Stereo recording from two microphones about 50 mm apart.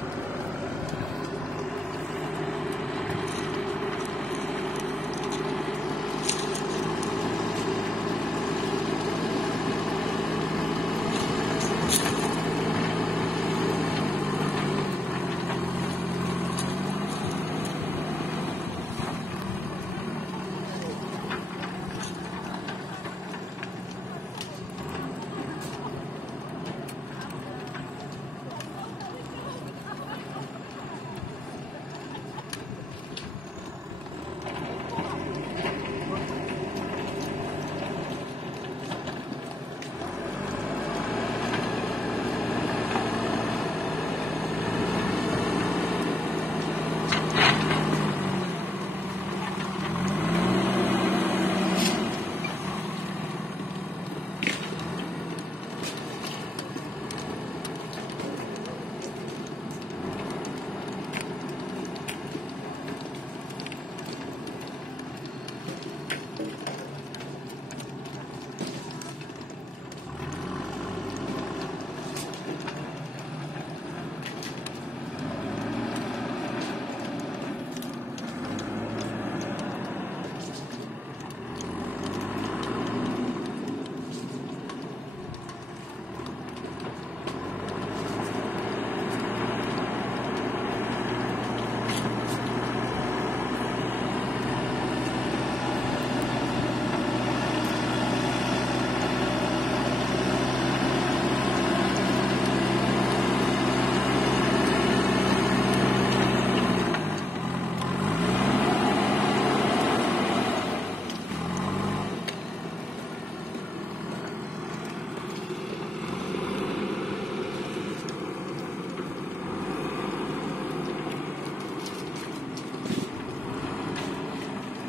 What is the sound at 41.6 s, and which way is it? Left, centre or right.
Vehicle, centre.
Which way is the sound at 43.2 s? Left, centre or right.
Centre.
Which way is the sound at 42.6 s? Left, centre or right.
Centre.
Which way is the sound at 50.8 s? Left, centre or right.
Right.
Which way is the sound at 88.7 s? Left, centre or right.
Right.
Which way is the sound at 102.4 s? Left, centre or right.
Centre.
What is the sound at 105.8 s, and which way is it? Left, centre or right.
Vehicle, right.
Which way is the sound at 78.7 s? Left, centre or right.
Right.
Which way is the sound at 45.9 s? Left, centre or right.
Centre.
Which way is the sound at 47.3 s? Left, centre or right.
Right.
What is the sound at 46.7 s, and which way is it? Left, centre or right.
Vehicle, right.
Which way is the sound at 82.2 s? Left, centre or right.
Right.